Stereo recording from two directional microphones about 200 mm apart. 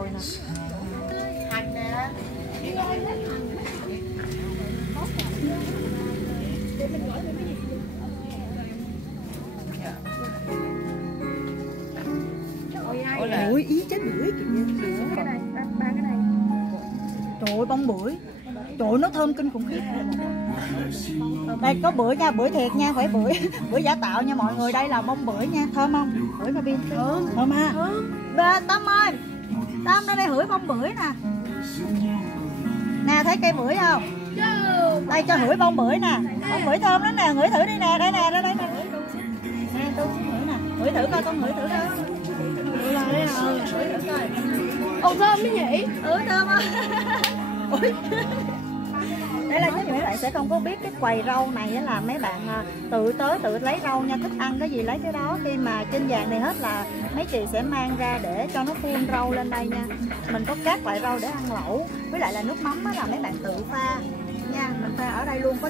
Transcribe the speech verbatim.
Hành nè. Ôi ý chết bưởi kìa. Cái này, ba cái này. Trời ơi bông bưởi. Trời ơi nó thơm kinh khủng khiếp. Đây có bưởi nha, bưởi thiệt nha, phải bưởi bưởi giả tạo nha mọi người. Đây là bông bưởi nha, thơm không? Bưởi Fabian thơm, thơm ha. Ba Tâm ơi, Tâm ra đây hửi bông bưởi nè. Nè thấy cây bưởi không? Đây cho hửi bông bưởi nè. Bông bưởi thơm lắm nè, ngửi thử đi nè, đây nè, đây đây nè. Nè tôi xin ngửi nè, ngửi thử coi con ngửi thử đó. Được rồi đây nè, ngửi thử coi. Ồ thơm mới nhỉ? Ừ thơm á. Đây là cái mấy bạn sẽ không có biết cái quầy rau này là mấy bạn tự tới tự lấy rau nha, thích ăn cái gì lấy cái đó. Khi mà trên vàng này hết là mấy chị sẽ mang ra để cho nó phun rau lên đây nha. Mình có các loại rau để ăn lẩu, với lại là nước mắm là mấy bạn tự pha nha, mình pha ở đây luôn. Có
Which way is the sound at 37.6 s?
30° left (ahead or behind).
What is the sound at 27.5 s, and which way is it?
A woman's voice, 15° left (ahead or behind).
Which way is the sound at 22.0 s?
15° left (ahead or behind).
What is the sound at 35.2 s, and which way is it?
A woman's voice, 10° left (ahead or behind).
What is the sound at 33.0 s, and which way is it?
A woman's voice, 15° left (ahead or behind).